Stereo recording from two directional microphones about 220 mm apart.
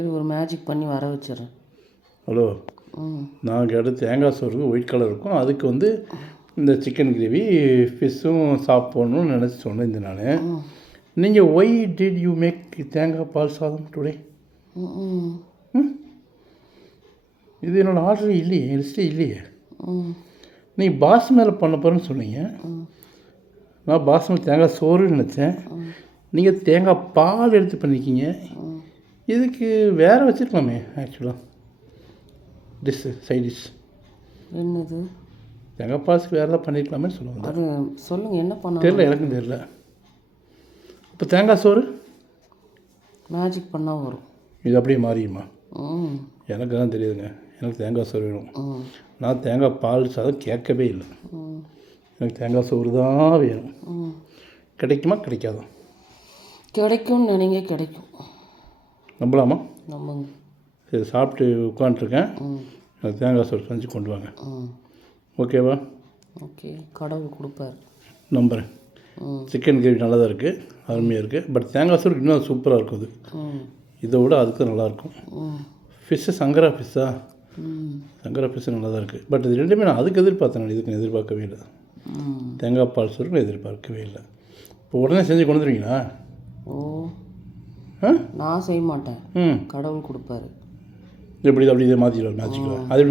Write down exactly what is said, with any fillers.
ஒரு மேஜிக் பண்ணி வர வச்சிடறேன். ஹலோ, நான் கேட்ட தேங்காய் சோறுக்கு ஒயிட் கலர் இருக்கும், அதுக்கு வந்து இந்த சிக்கன் கிரேவி ஃபிஷ்ஷும் சாப்பிட்ணுன்னு நினச்சி சொன்னேன் நான். நீங்கள் ஒய் டிட் யூ மேக் தேங்காய் பால் சாதம் டுடே? இது என்னோடய ஆர்டர் இல்லையே, லிஸ்ட்டே இல்லையே. நீங்கள் பாஸ் மேலே பண்ண போகிறேன்னு சொன்னீங்க. நான் பாஸ்மதி தேங்காய் சோறுன்னு நினச்சேன். நீங்கள் தேங்காய் பால் எடுத்து பண்ணிக்கிங்க. இதுக்கு வேறு வச்சுருக்கலாமே ஆக்சுவலாக டிஷ்ஷு, சைட் டிஷ். என்னது? தேங்காய் பால்ஸுக்கு வேறு ஏதாவது பண்ணியிருக்கலாமே சொல்லுவாங்க. அது சொல்லுங்கள், என்ன பண்ண தெரியல, எனக்கும் தெரியல. இப்போ தேங்காய் சோறு மேஜிக் பண்ணால் வரும். இது அப்படியே மாறியுமா? எனக்கு தான் தெரியுதுங்க. எனக்கு தேங்காய் சோறு வேணும். நான் தேங்காய் பால் சாதம் கேட்கவே இல்லை. எனக்கு தேங்காய் சோறு தான் வேணும். கிடைக்குமா கிடைக்காதா? கிடைக்கும் நினைங்க, கிடைக்கும். நம்பலாமா? நம்புங்க. சரி, சாப்பிட்டு உட்காந்துருக்கேன். எனக்கு தேங்காய் சோறு செஞ்சு கொண்டு வாங்க. ஓகேவா? ஓகே, கடவுள் கொடுப்பார், நம்புகிறேன். சிக்கன் கிரேவி நல்லா தான் இருக்குது, அருமையாக இருக்குது. பட் தேங்காய் சோறு இன்னும் சூப்பராக இருக்கும். அது இதை விட அதுக்கு நல்லாயிருக்கும். ஃபிஷ்ஷு சங்கரா ஃபிஷ்ஷா? சங்கரா ஃபிஷ்ஷு நல்லா தான் இருக்குது. பட் இது ரெண்டுமே நான் அதுக்கு எதிர்பார்த்தேன், நான் இதுக்கு எதிர்பார்க்கவே இல்லை. தேங்காய் பால் சோறு நான் எதிர்பார்க்கவே இல்லை. இப்போ உடனே செஞ்சு கொண்டு வந்துடுவீங்களா? ஓ, நான் செய்ய மாட்டேன், கடவுள் கொடுப்பாரு. எப்படி அப்படி இதை மாற்றிடுவார் மேஜிக்கில்? அது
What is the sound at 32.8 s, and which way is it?
Speech, centre (ahead or behind).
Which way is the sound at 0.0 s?
15° left (ahead or behind).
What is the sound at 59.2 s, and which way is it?
Speech, 5° right (ahead or behind).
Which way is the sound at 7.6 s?
Centre (ahead or behind).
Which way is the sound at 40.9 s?
5° right (ahead or behind).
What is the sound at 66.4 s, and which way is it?
Speech, 15° left (ahead or behind).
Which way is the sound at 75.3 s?
20° left (ahead or behind).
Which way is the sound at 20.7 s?
5° right (ahead or behind).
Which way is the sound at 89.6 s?
15° left (ahead or behind).